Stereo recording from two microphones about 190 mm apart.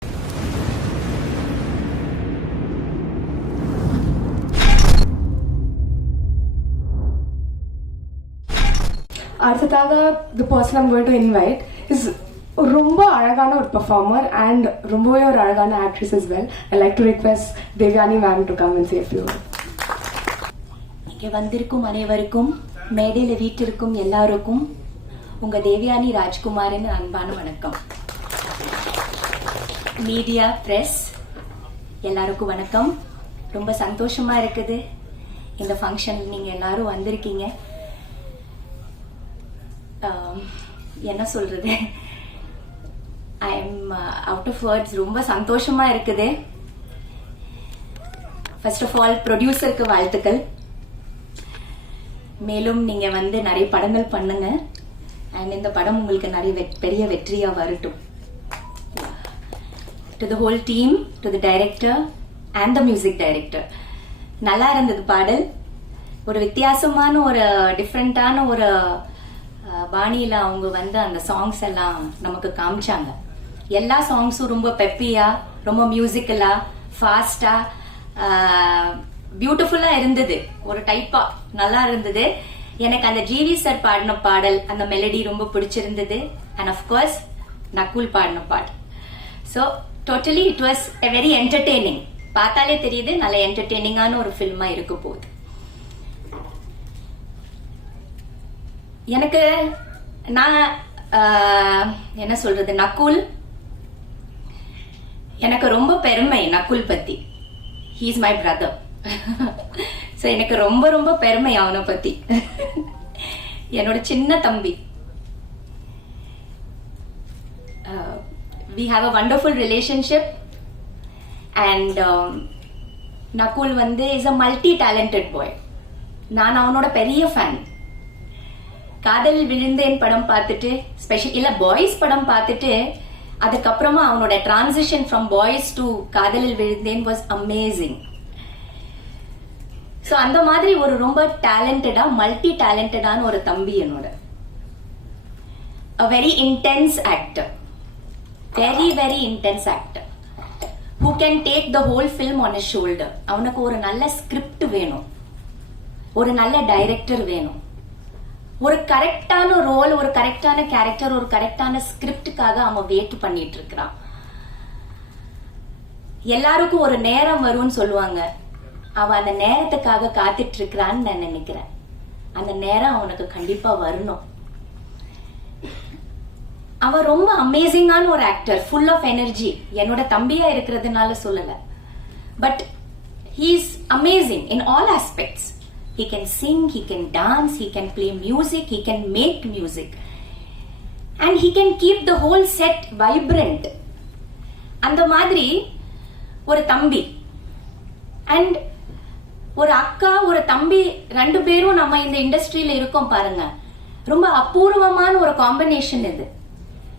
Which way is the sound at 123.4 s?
60° right (ahead or behind).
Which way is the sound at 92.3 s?
60° right (ahead or behind).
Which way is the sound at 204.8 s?
60° right (ahead or behind).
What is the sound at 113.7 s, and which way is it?
A woman's voice, 60° right (ahead or behind).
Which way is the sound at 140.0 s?
60° right (ahead or behind).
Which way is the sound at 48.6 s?
60° right (ahead or behind).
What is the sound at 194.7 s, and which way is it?
A woman's voice, 60° right (ahead or behind).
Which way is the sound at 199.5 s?
60° right (ahead or behind).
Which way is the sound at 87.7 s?
60° right (ahead or behind).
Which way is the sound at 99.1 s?
60° right (ahead or behind).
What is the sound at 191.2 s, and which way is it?
A woman's voice, 60° right (ahead or behind).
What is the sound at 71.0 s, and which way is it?
A woman's voice, 60° right (ahead or behind).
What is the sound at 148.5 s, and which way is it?
A woman's voice, 60° right (ahead or behind).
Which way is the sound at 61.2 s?
60° right (ahead or behind).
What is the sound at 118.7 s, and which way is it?
A woman's voice, 60° right (ahead or behind).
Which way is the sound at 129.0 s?
60° right (ahead or behind).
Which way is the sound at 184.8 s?
60° right (ahead or behind).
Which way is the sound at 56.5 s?
60° right (ahead or behind).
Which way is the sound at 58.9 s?
50° left (ahead or behind).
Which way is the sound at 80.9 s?
60° right (ahead or behind).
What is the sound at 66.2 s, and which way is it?
A woman's voice, 60° right (ahead or behind).